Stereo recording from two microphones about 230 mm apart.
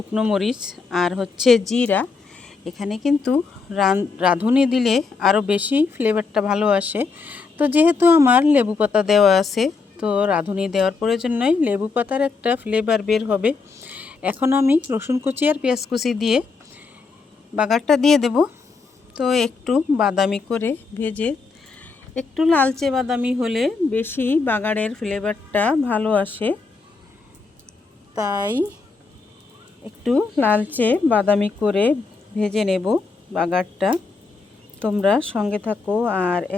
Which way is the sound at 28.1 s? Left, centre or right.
Centre.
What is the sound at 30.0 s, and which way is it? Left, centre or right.
A woman's voice, centre.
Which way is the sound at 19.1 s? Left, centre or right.
Centre.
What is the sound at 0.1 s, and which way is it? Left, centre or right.
A woman's voice, centre.